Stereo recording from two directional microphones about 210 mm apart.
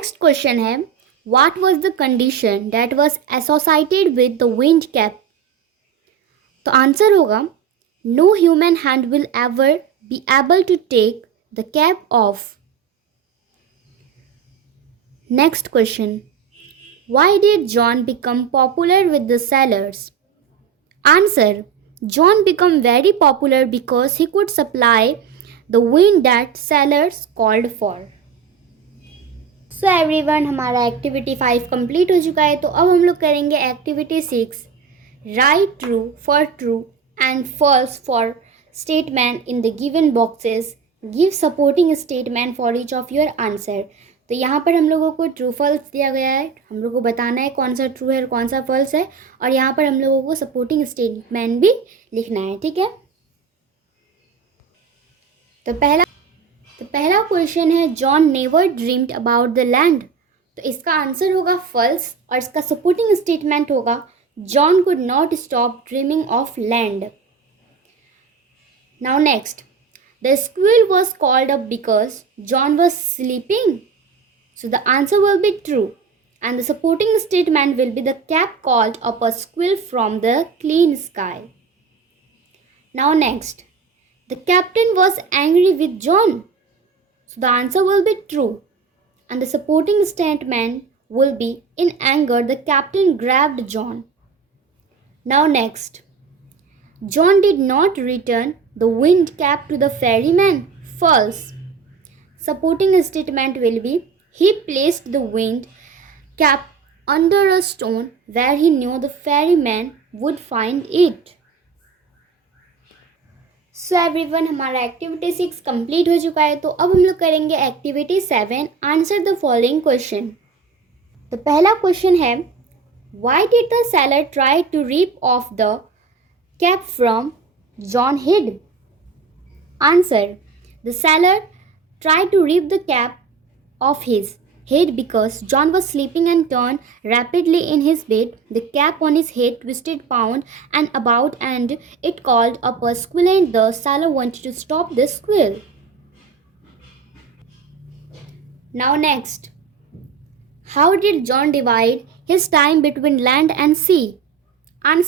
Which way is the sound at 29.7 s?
10° right (ahead or behind).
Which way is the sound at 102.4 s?
35° right (ahead or behind).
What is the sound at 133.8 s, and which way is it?
A woman's voice, 30° right (ahead or behind).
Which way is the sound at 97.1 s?
40° right (ahead or behind).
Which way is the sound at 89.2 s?
35° right (ahead or behind).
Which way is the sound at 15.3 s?
50° right (ahead or behind).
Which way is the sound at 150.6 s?
35° right (ahead or behind).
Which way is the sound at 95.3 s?
35° right (ahead or behind).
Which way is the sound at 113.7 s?
15° right (ahead or behind).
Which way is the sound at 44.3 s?
35° right (ahead or behind).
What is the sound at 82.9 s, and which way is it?
A woman's voice, 35° right (ahead or behind).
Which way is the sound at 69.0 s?
35° right (ahead or behind).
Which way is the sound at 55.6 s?
40° right (ahead or behind).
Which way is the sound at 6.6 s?
50° right (ahead or behind).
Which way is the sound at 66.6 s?
35° right (ahead or behind).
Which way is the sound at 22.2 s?
55° right (ahead or behind).